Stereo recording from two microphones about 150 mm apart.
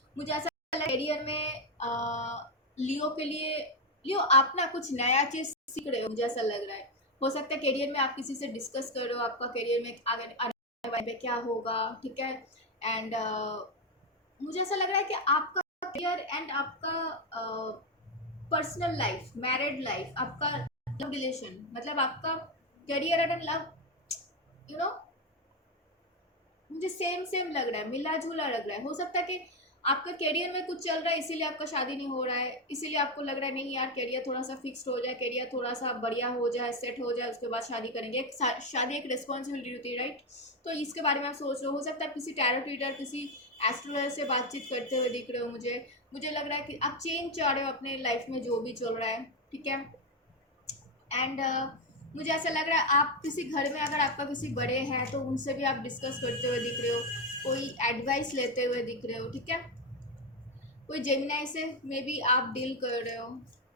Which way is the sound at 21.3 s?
45° left (ahead or behind).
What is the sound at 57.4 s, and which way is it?
A woman's voice, 55° left (ahead or behind).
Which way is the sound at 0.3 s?
40° left (ahead or behind).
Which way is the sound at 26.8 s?
45° left (ahead or behind).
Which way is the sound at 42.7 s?
45° left (ahead or behind).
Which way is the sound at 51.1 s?
50° left (ahead or behind).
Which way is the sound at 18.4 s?
40° left (ahead or behind).